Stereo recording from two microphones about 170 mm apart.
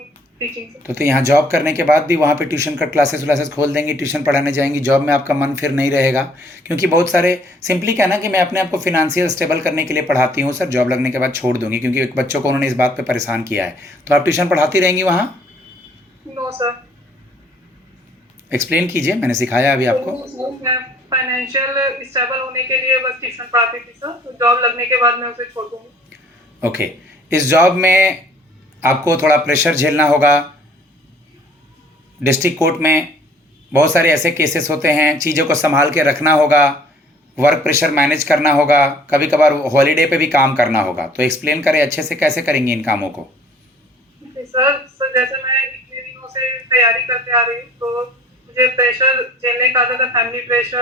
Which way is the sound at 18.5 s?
15° right (ahead or behind).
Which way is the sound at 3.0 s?
15° right (ahead or behind).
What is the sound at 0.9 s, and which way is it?
Speech, 15° right (ahead or behind).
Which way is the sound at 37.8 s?
10° right (ahead or behind).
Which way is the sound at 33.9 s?
15° right (ahead or behind).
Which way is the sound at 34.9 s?
5° right (ahead or behind).